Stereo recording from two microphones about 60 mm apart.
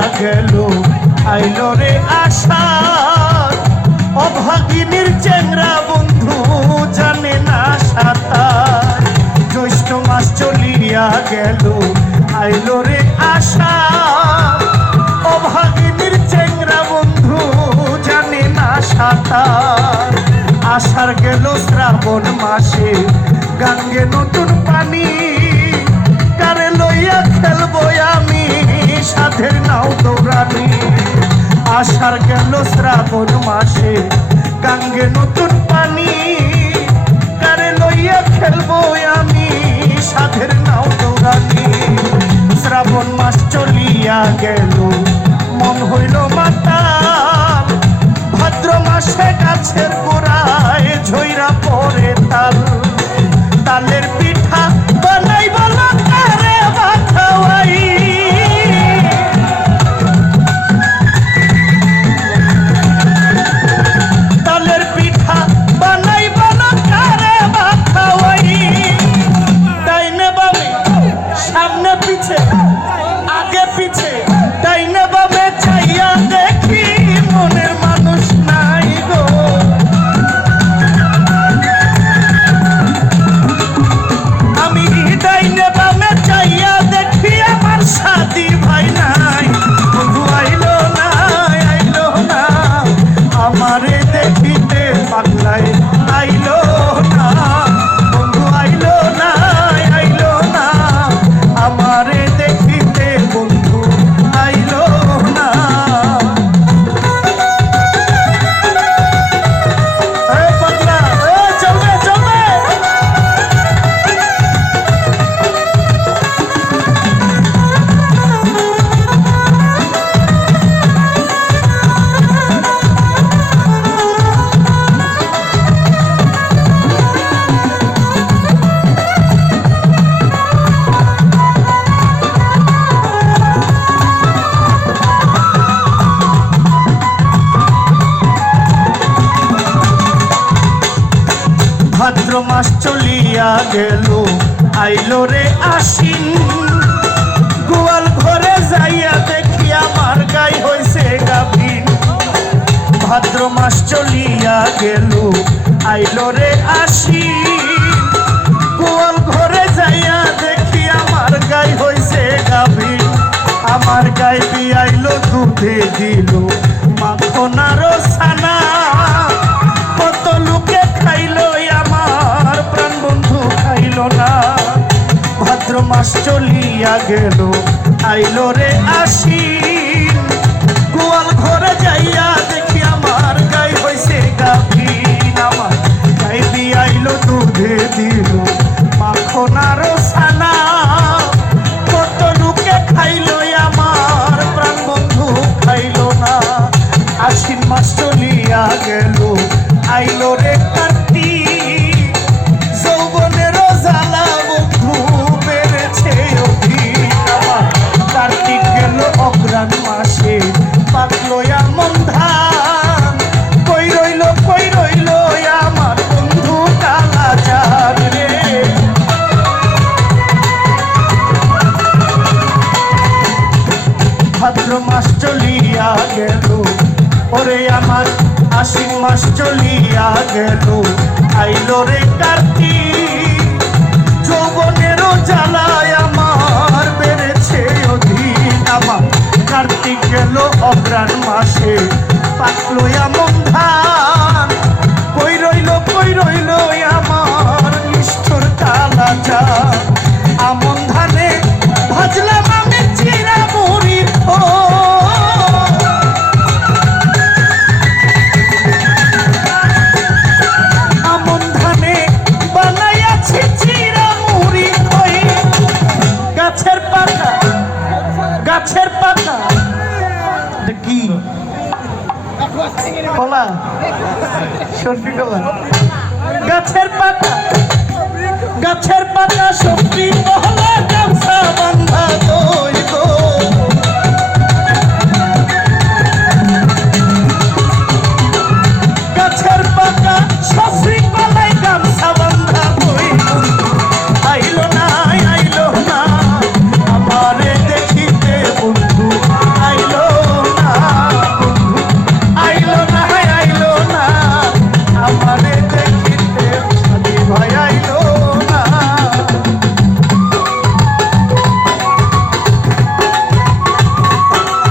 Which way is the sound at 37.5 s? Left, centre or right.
Right.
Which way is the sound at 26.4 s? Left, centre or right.
Centre.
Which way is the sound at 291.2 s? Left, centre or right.
Centre.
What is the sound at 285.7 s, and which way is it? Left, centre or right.
Music, right.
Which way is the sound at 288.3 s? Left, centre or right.
Right.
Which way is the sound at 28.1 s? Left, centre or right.
Centre.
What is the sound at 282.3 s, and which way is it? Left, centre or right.
Music, centre.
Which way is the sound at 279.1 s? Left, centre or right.
Right.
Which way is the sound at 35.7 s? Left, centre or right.
Right.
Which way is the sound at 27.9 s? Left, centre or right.
Right.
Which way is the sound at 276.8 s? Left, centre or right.
Right.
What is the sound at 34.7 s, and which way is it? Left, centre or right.
Music, right.